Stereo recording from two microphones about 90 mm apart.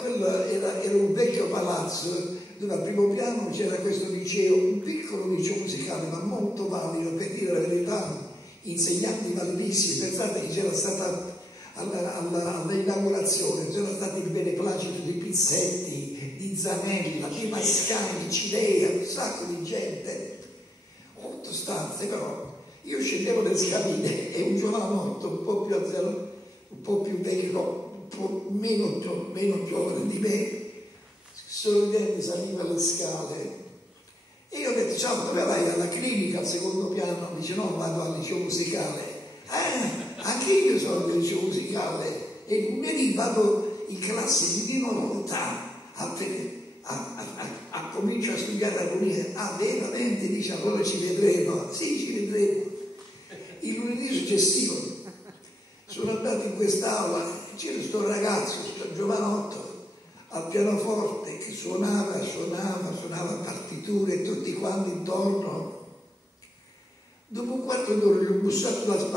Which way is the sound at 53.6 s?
40° left (ahead or behind).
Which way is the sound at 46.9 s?
40° left (ahead or behind).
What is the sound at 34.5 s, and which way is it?
A man's voice, 40° left (ahead or behind).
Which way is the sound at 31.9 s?
40° left (ahead or behind).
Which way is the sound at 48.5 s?
40° left (ahead or behind).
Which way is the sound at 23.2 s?
35° left (ahead or behind).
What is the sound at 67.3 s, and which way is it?
A man's voice, 40° left (ahead or behind).